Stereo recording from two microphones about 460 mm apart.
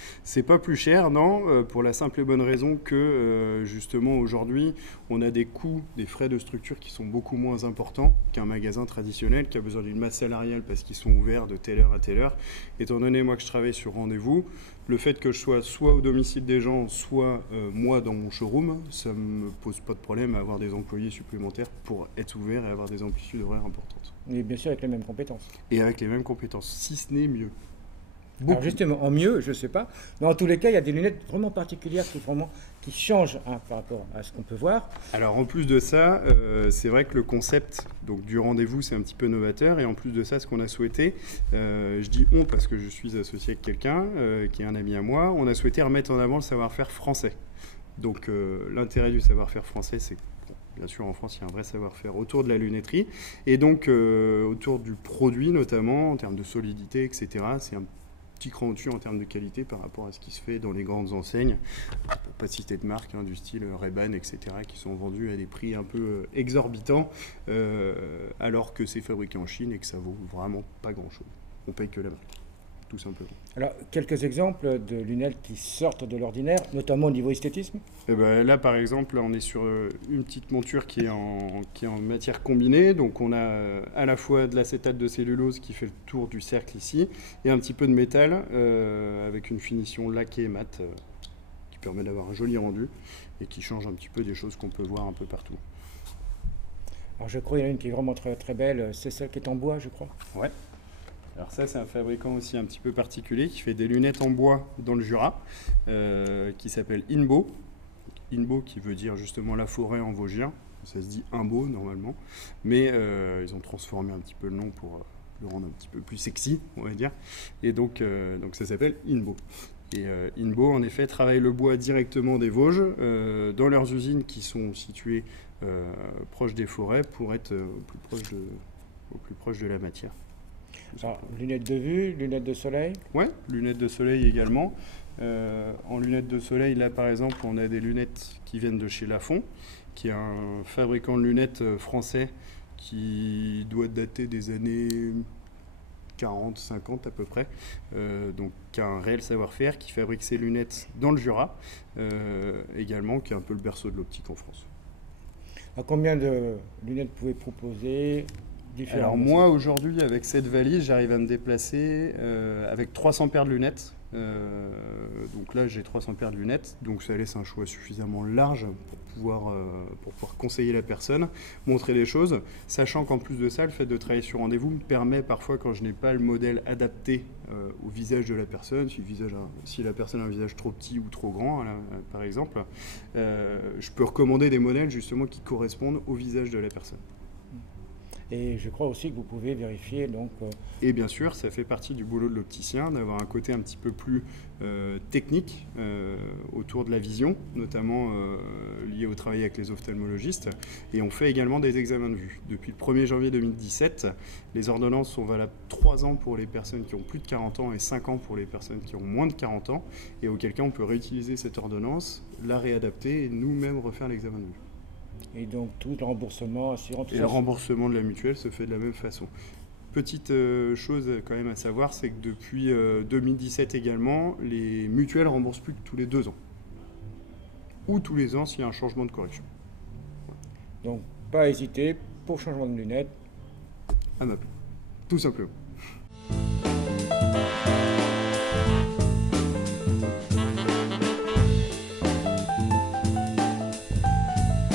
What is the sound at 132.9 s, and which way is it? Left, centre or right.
Speech, left.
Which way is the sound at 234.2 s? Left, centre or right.
Left.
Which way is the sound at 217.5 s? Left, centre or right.
Left.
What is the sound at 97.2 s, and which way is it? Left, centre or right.
Speech, right.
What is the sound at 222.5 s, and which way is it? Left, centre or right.
Speech, left.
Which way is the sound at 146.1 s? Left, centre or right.
Left.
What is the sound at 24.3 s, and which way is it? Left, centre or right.
Speech, centre.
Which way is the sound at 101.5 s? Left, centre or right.
Left.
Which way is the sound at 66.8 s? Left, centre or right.
Left.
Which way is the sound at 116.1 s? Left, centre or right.
Left.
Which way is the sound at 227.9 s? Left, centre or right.
Left.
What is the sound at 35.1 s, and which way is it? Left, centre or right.
Speech, left.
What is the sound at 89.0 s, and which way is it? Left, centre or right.
Speech, left.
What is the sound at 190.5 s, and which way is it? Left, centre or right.
Speech, left.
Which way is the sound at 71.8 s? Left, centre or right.
Left.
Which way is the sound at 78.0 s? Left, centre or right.
Left.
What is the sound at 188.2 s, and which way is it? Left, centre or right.
Speech, centre.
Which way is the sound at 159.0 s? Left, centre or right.
Left.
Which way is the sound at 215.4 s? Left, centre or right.
Centre.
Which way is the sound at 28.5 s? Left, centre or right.
Centre.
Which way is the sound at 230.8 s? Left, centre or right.
Right.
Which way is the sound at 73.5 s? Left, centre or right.
Right.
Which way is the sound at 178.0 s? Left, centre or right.
Left.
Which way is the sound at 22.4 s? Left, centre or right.
Left.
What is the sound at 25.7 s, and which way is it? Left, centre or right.
Speech, left.